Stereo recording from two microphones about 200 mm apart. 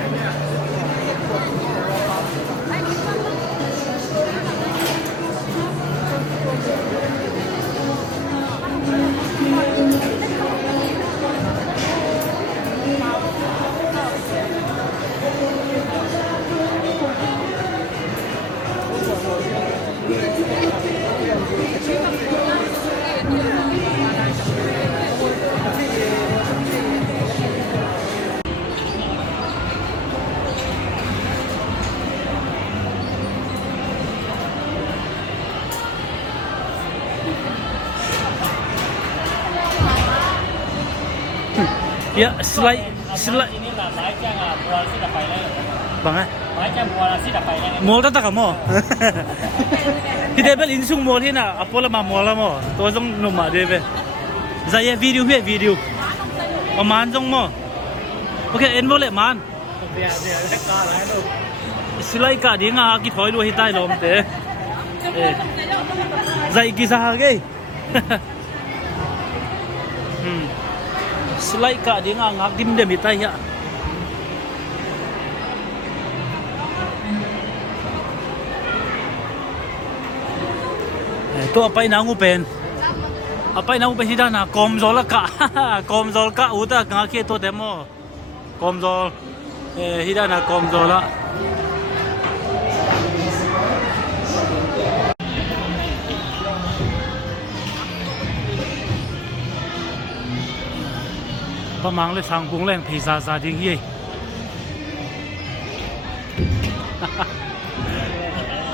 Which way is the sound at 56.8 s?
5° right (ahead or behind).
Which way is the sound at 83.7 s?
Centre (ahead or behind).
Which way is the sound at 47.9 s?
25° right (ahead or behind).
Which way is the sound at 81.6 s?
Centre (ahead or behind).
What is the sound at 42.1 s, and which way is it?
Speech, 5° right (ahead or behind).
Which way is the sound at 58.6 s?
Centre (ahead or behind).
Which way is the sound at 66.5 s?
5° right (ahead or behind).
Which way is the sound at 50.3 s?
5° right (ahead or behind).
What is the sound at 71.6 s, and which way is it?
Speech, 5° right (ahead or behind).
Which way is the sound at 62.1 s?
10° right (ahead or behind).